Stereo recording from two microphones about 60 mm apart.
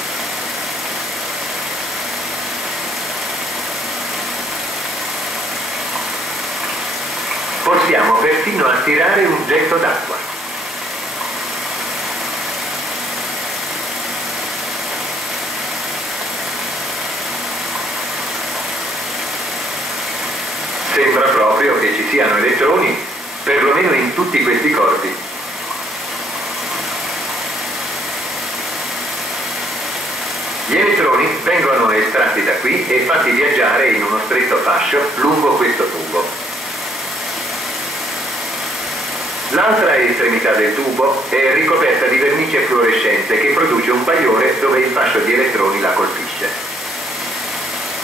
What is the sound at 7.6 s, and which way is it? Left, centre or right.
Rub, centre.